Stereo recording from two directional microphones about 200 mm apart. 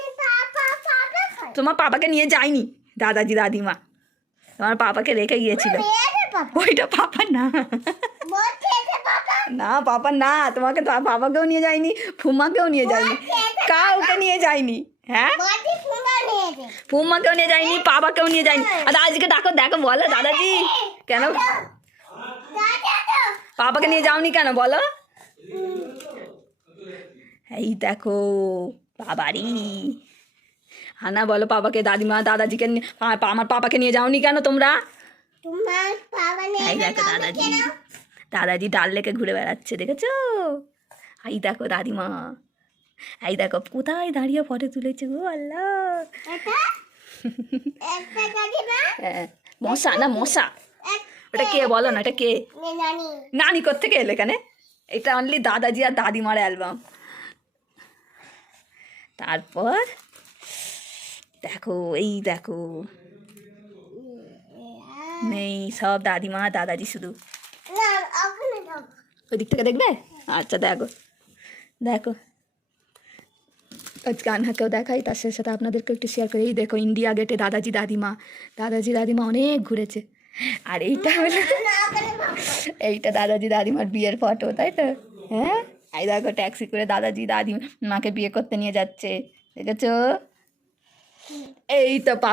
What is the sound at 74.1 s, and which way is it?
Speech, 10° left (ahead or behind).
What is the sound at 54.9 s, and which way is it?
A woman's voice, 15° left (ahead or behind).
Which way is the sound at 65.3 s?
5° left (ahead or behind).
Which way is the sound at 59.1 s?
20° left (ahead or behind).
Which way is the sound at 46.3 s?
5° left (ahead or behind).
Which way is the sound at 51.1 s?
5° left (ahead or behind).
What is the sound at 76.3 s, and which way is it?
Speech, 15° left (ahead or behind).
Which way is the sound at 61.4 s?
15° left (ahead or behind).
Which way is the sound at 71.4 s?
20° left (ahead or behind).